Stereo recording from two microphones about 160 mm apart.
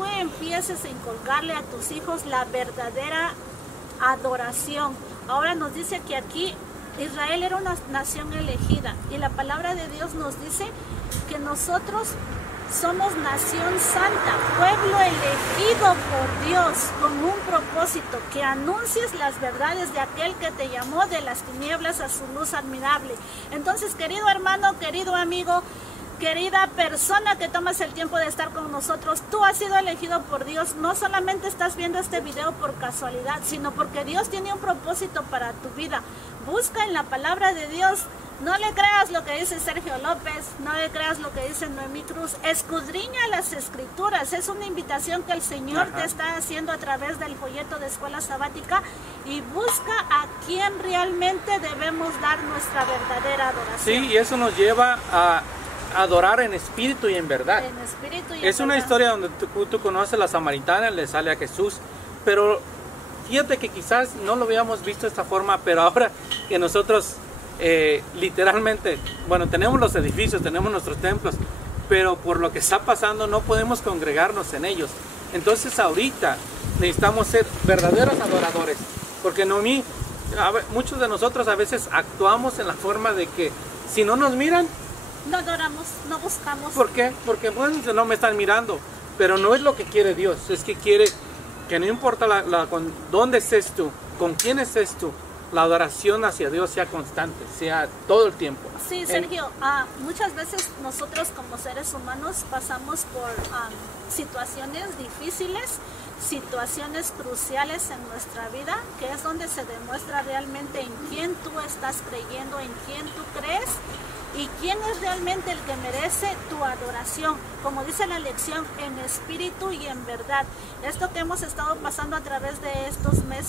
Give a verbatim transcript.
Tú empieces a inculcarle a tus hijos la verdadera adoración. Ahora nos dice que aquí Israel era una nación elegida y la palabra de Dios nos dice que nosotros somos nación santa, pueblo elegido por Dios con un propósito, que anuncies las verdades de aquel que te llamó de las tinieblas a su luz admirable. Entonces, querido hermano, querido amigo, querida persona que tomas el tiempo de estar con nosotros, tú has sido elegido por Dios. No solamente estás viendo este video por casualidad, sino porque Dios tiene un propósito para tu vida. Busca en la palabra de Dios. No le creas lo que dice Sergio López, no le creas lo que dice Noemí Cruz. Escudriña las escrituras. Es una invitación que el Señor Ajá. te está haciendo a través del folleto de Escuela Sabática, y busca a quien realmente debemos dar nuestra verdadera adoración. Sí, y eso nos lleva a adorar en espíritu y en verdad. En espíritu y en es una verdad. Historia donde tú, tú conoces a la samaritana, le sale a Jesús, pero fíjate que quizás no lo habíamos visto de esta forma, pero ahora que nosotros eh, literalmente, bueno, tenemos los edificios, tenemos nuestros templos, pero por lo que está pasando no podemos congregarnos en ellos. Entonces ahorita necesitamos ser verdaderos adoradores, porque Noemí, muchos de nosotros a veces actuamos en la forma de que si no nos miran, no adoramos, no buscamos. ¿Por qué? Porque bueno, no me están mirando, pero no es lo que quiere Dios. Es que quiere que no importa la, la, con dónde estés tú, con quién estés tú, la adoración hacia Dios sea constante, sea todo el tiempo. Sí, Sergio, en... uh, muchas veces nosotros como seres humanos pasamos por um, situaciones difíciles, situaciones cruciales en nuestra vida, que es donde se demuestra realmente en quién tú estás creyendo, en quién tú crees y quién es realmente el que merece tu adoración, como dice la lección, en espíritu y en verdad. Esto que hemos estado pasando a través de estos meses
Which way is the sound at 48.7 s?
Centre (ahead or behind).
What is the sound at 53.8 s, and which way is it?
Speech, centre (ahead or behind).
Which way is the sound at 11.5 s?
Centre (ahead or behind).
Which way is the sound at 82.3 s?
5° right (ahead or behind).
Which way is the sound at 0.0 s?
Centre (ahead or behind).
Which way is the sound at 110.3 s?
Centre (ahead or behind).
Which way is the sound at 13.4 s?
Centre (ahead or behind).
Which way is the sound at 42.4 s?
Centre (ahead or behind).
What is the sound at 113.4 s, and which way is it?
Speech, centre (ahead or behind).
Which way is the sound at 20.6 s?
Centre (ahead or behind).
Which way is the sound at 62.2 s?
5° right (ahead or behind).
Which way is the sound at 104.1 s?
Centre (ahead or behind).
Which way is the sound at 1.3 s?
Centre (ahead or behind).